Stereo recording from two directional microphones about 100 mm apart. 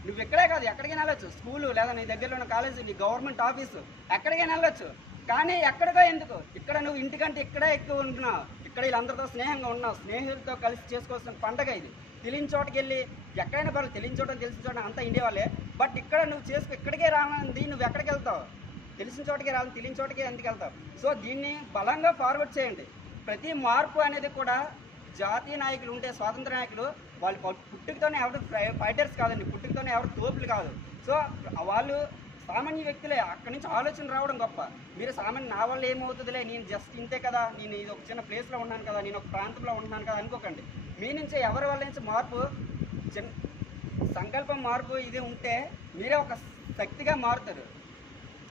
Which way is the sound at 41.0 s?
35° left (ahead or behind).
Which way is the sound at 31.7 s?
30° left (ahead or behind).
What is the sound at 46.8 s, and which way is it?
Speech, 30° left (ahead or behind).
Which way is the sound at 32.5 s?
25° left (ahead or behind).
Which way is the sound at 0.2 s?
30° left (ahead or behind).